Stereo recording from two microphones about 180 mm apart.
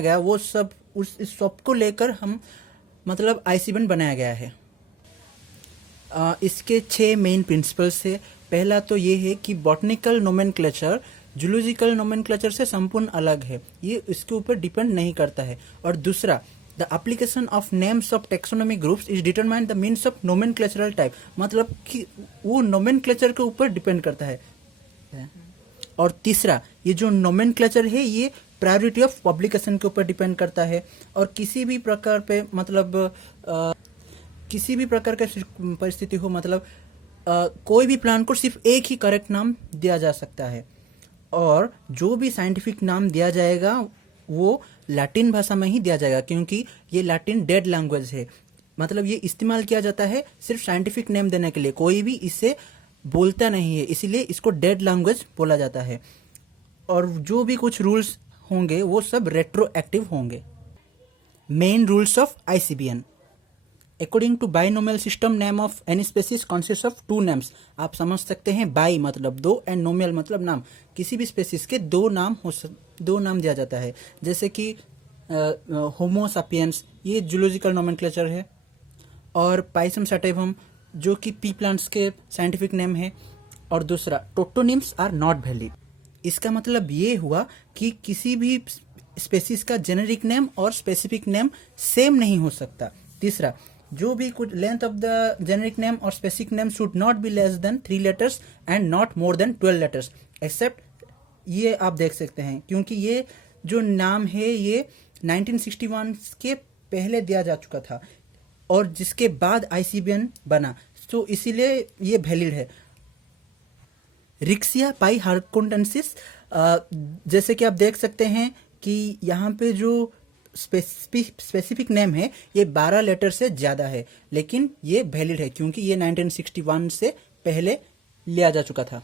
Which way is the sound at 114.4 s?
55° right (ahead or behind).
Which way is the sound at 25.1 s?
25° right (ahead or behind).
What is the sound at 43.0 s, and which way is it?
Speech, 55° right (ahead or behind).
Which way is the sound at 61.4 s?
40° right (ahead or behind).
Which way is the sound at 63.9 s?
30° right (ahead or behind).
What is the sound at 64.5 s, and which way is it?
Speech, 35° right (ahead or behind).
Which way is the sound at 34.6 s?
55° right (ahead or behind).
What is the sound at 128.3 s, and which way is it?
Speech, 30° right (ahead or behind).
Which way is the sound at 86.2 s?
45° right (ahead or behind).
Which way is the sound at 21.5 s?
45° right (ahead or behind).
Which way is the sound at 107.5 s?
55° right (ahead or behind).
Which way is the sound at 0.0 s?
55° right (ahead or behind).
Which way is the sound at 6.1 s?
50° right (ahead or behind).